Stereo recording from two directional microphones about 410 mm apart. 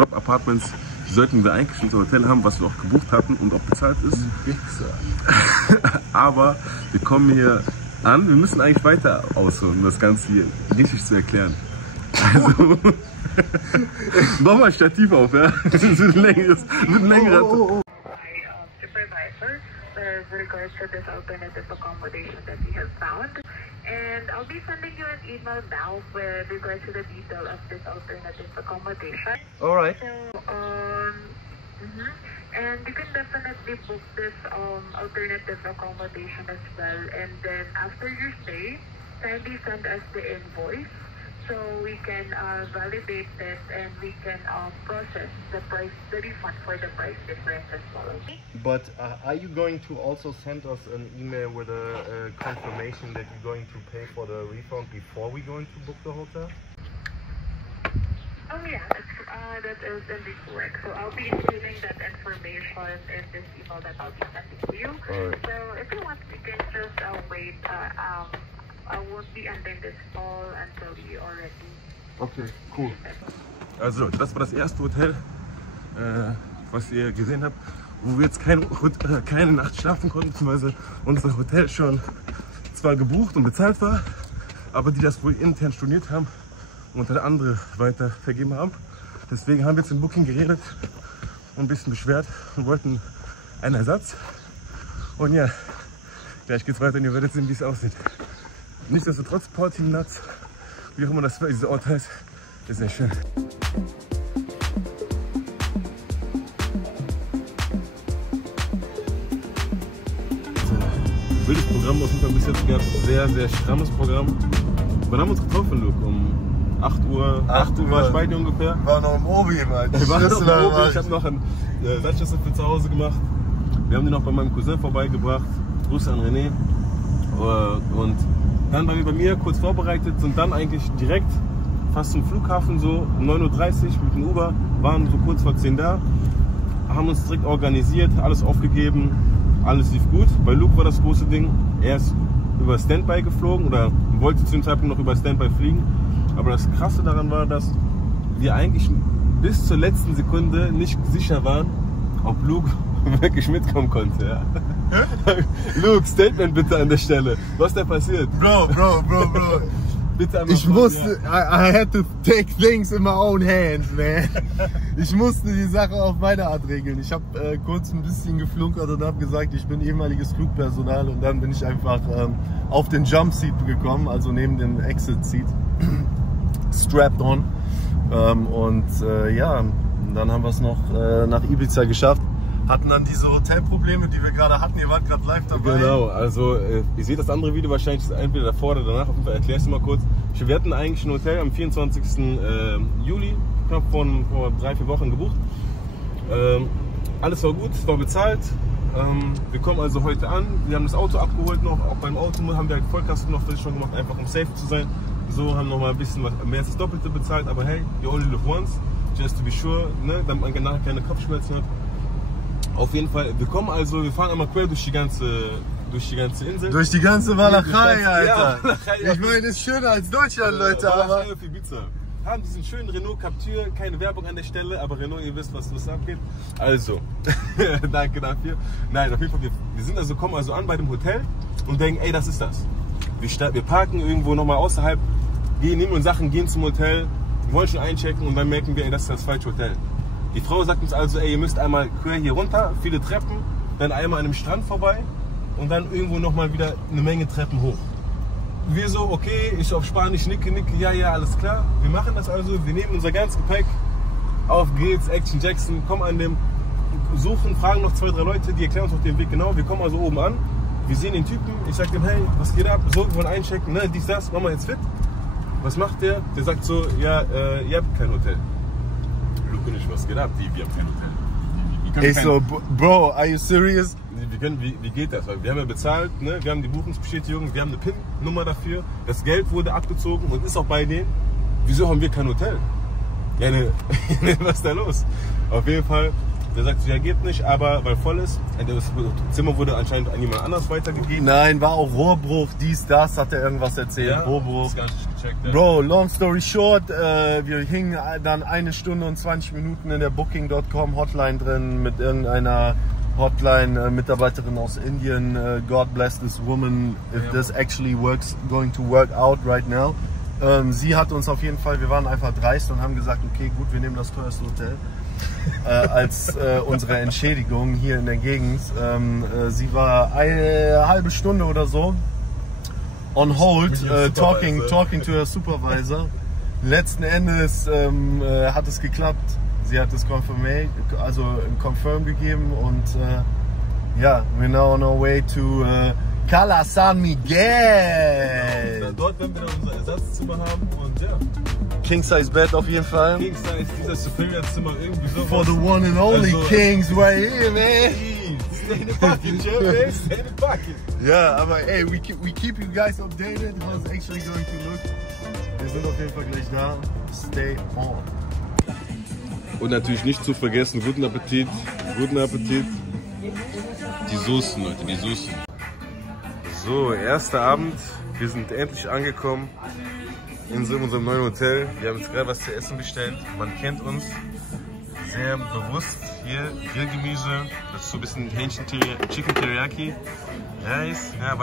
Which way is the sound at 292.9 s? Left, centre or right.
Centre.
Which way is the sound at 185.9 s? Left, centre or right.
Centre.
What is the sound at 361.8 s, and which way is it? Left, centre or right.
Speech, centre.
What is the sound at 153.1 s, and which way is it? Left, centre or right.
Speech, centre.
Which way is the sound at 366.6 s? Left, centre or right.
Centre.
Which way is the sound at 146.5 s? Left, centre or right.
Centre.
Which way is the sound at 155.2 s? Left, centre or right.
Centre.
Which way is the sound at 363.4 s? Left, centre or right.
Centre.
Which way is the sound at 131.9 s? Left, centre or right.
Centre.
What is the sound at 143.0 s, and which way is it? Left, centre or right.
Speech, centre.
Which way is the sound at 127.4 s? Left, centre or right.
Centre.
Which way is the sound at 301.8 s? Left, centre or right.
Centre.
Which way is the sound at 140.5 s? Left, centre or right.
Centre.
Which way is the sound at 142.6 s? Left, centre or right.
Centre.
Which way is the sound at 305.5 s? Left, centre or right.
Centre.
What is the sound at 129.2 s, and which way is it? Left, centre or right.
Speech, centre.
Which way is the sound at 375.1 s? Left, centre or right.
Centre.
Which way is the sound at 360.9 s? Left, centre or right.
Left.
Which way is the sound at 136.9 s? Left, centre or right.
Centre.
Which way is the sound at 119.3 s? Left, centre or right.
Centre.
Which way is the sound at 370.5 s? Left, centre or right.
Centre.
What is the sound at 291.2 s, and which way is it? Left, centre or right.
Speech, centre.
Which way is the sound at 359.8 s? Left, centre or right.
Centre.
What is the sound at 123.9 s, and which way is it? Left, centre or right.
Speech, centre.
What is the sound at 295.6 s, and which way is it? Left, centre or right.
Speech, centre.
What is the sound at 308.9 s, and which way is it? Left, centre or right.
Speech, centre.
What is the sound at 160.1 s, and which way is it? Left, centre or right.
Speech, centre.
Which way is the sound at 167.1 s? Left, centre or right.
Centre.